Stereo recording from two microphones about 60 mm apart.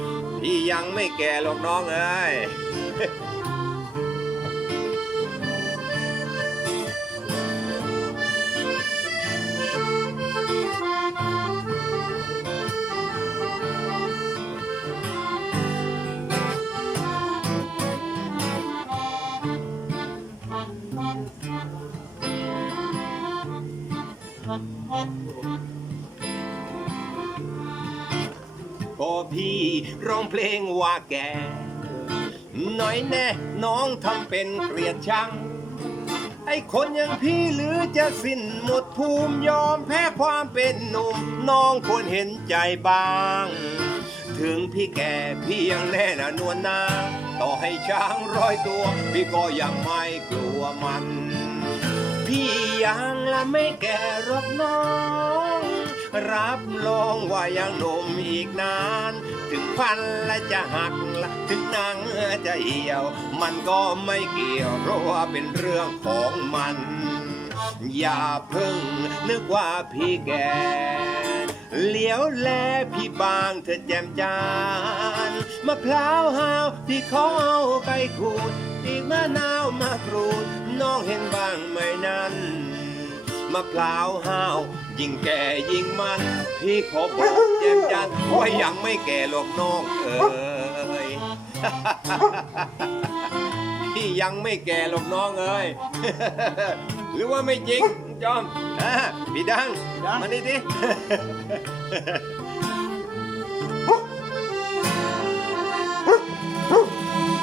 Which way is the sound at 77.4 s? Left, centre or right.
Centre.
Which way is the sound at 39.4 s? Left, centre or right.
Centre.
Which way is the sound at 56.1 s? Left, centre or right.
Centre.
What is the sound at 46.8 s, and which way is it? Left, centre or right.
Music, centre.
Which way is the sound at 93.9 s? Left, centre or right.
Centre.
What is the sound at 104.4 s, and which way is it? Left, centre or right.
Accordion, centre.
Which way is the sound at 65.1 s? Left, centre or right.
Centre.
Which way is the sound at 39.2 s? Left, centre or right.
Centre.